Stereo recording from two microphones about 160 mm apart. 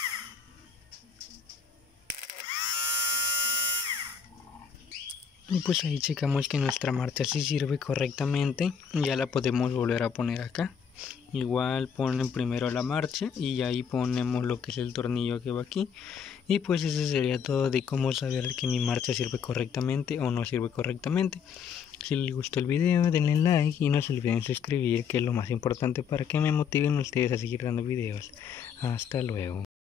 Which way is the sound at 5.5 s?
Centre (ahead or behind).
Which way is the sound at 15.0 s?
5° left (ahead or behind).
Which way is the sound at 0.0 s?
20° right (ahead or behind).